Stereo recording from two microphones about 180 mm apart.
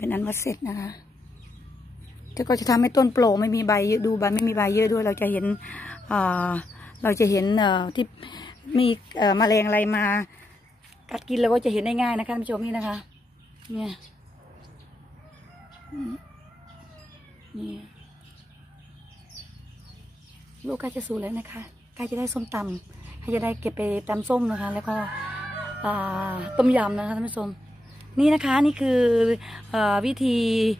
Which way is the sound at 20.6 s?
10° right (ahead or behind).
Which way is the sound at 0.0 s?
10° left (ahead or behind).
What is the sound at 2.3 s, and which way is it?
A woman's voice, 20° left (ahead or behind).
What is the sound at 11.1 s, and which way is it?
A woman's voice, centre (ahead or behind).